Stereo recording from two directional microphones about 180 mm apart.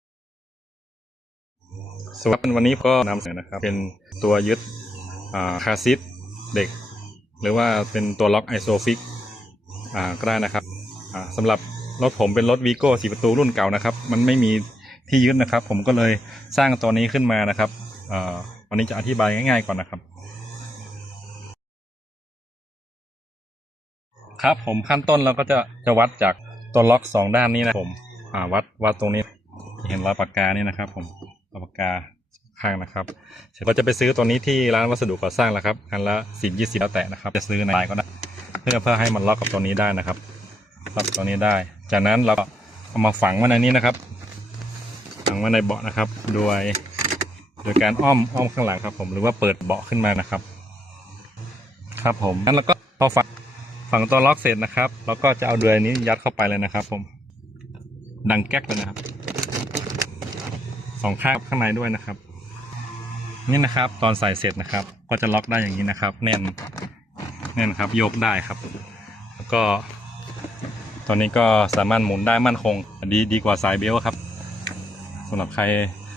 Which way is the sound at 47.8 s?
10° right (ahead or behind).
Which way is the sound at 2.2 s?
Centre (ahead or behind).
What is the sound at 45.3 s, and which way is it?
Speech, centre (ahead or behind).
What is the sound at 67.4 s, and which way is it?
Speech, centre (ahead or behind).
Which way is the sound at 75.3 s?
10° left (ahead or behind).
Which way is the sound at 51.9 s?
15° right (ahead or behind).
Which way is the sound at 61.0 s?
10° right (ahead or behind).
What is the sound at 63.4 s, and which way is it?
Speech, 20° right (ahead or behind).